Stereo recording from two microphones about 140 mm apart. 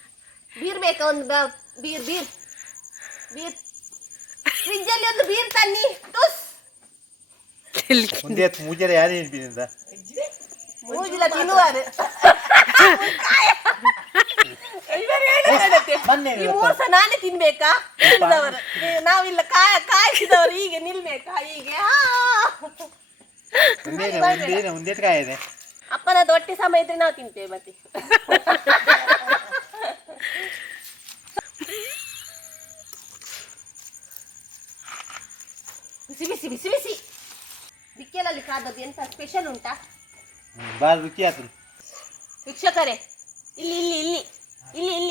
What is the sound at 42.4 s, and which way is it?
Speech, 30° left (ahead or behind).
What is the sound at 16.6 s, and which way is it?
A woman's voice, 15° right (ahead or behind).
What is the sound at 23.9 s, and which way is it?
Speech, centre (ahead or behind).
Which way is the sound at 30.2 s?
Centre (ahead or behind).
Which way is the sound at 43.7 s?
5° left (ahead or behind).